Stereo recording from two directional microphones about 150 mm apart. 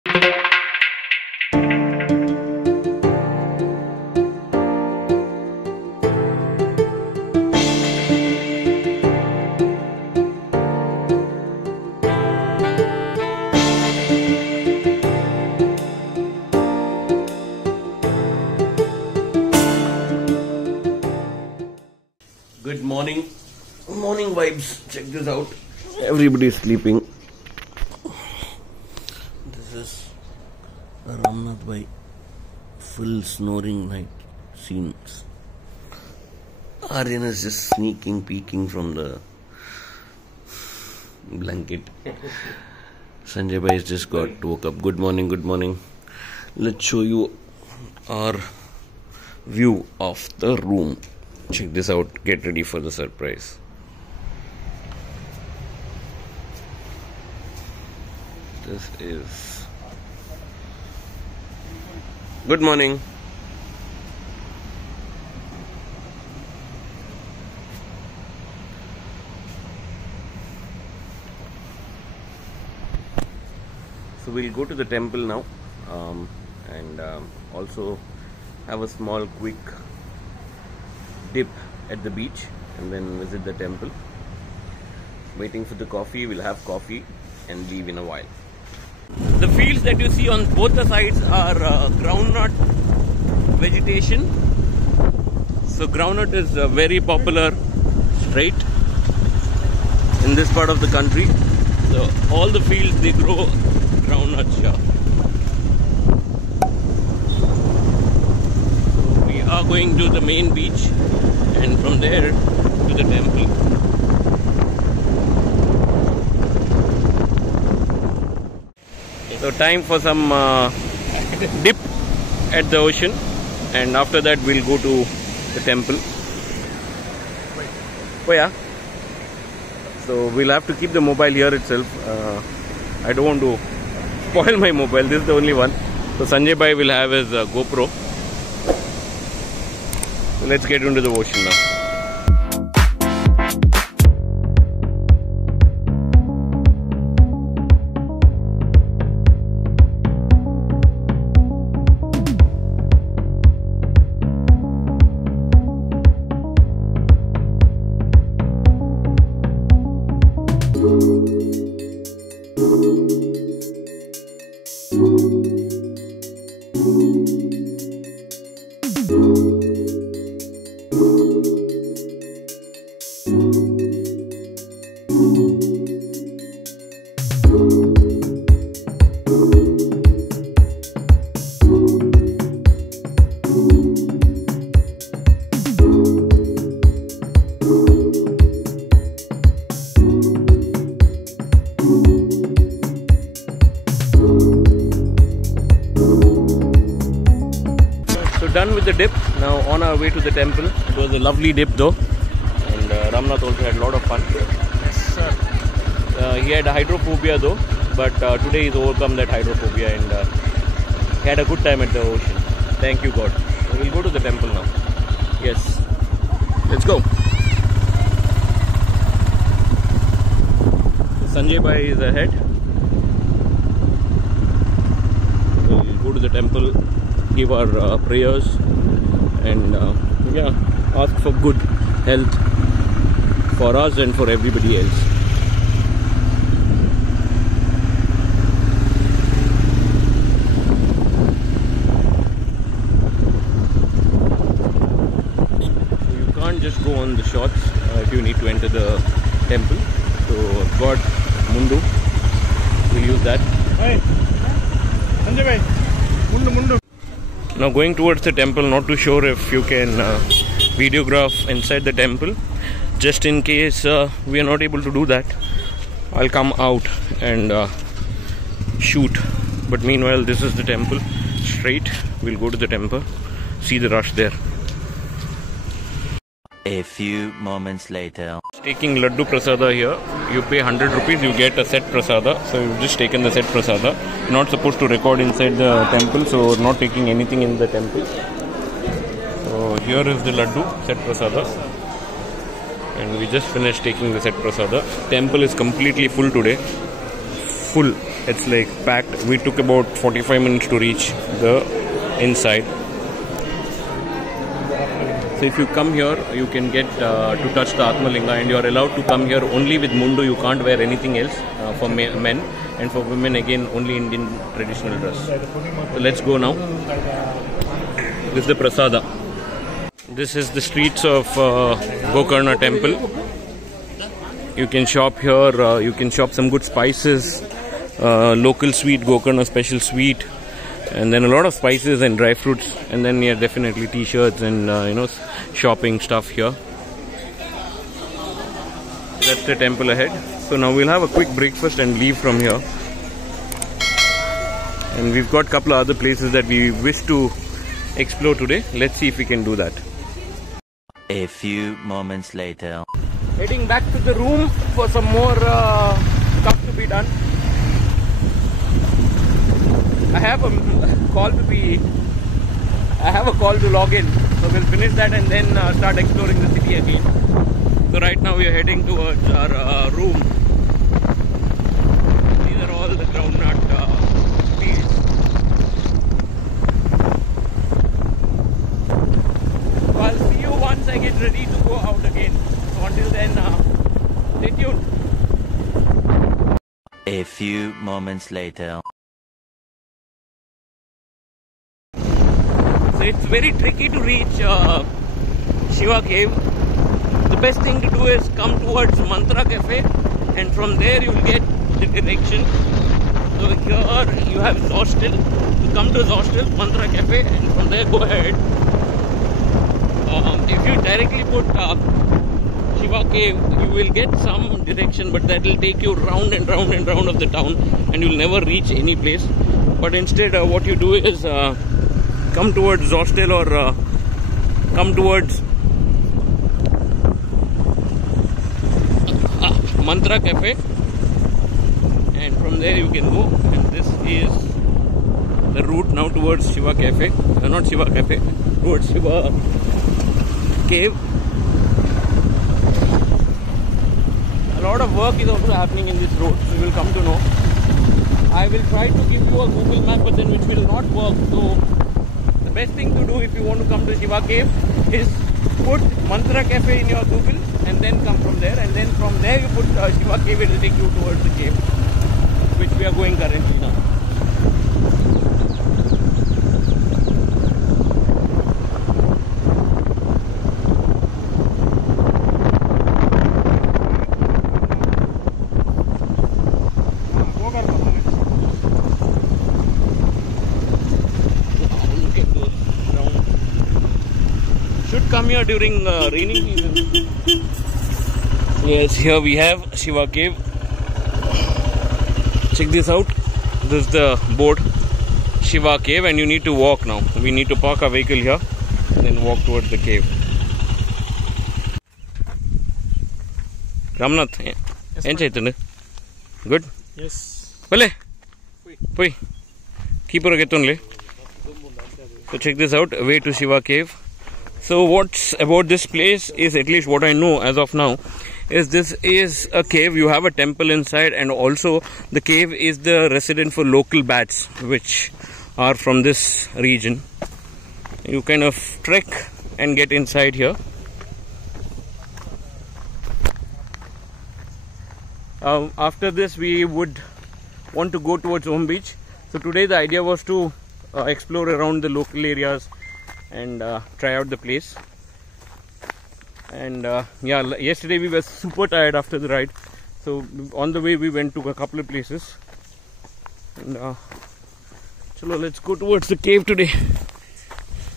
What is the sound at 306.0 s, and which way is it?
A man's voice, 5° left (ahead or behind).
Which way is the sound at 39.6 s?
15° left (ahead or behind).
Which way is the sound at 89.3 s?
5° left (ahead or behind).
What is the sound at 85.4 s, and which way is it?
Speech, 15° left (ahead or behind).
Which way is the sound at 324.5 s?
5° left (ahead or behind).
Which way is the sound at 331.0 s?
10° left (ahead or behind).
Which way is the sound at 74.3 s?
15° left (ahead or behind).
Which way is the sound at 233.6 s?
35° right (ahead or behind).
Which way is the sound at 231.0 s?
55° right (ahead or behind).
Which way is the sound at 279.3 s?
5° right (ahead or behind).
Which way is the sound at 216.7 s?
25° left (ahead or behind).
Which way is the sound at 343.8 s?
Centre (ahead or behind).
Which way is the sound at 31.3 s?
45° right (ahead or behind).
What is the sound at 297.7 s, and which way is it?
Speech, 15° left (ahead or behind).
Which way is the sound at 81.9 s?
20° left (ahead or behind).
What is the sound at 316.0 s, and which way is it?
Speech, 5° left (ahead or behind).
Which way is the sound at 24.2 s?
Centre (ahead or behind).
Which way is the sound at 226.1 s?
45° right (ahead or behind).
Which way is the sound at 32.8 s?
50° right (ahead or behind).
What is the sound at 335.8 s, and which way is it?
Speech, centre (ahead or behind).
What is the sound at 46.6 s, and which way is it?
Speech, 40° left (ahead or behind).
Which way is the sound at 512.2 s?
15° left (ahead or behind).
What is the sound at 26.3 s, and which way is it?
Speech, 15° right (ahead or behind).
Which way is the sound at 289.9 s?
10° right (ahead or behind).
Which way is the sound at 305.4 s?
15° left (ahead or behind).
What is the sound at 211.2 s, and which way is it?
Speech, 5° right (ahead or behind).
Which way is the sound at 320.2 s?
Centre (ahead or behind).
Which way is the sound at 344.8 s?
15° left (ahead or behind).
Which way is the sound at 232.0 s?
30° right (ahead or behind).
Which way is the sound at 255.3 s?
90° left.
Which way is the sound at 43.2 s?
5° left (ahead or behind).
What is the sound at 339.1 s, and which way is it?
A man's voice, 10° left (ahead or behind).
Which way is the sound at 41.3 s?
25° left (ahead or behind).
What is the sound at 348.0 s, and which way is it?
A man's voice, 10° left (ahead or behind).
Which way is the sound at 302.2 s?
5° left (ahead or behind).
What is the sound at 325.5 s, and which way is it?
A man's voice, 15° left (ahead or behind).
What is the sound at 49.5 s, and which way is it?
Speech, 20° left (ahead or behind).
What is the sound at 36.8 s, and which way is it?
Speech, 25° left (ahead or behind).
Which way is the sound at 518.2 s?
10° left (ahead or behind).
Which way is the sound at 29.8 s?
25° right (ahead or behind).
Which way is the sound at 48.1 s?
Centre (ahead or behind).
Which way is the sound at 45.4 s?
15° right (ahead or behind).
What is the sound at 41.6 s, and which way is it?
Speech, 40° left (ahead or behind).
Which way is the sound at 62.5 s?
20° left (ahead or behind).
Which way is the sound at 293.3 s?
5° right (ahead or behind).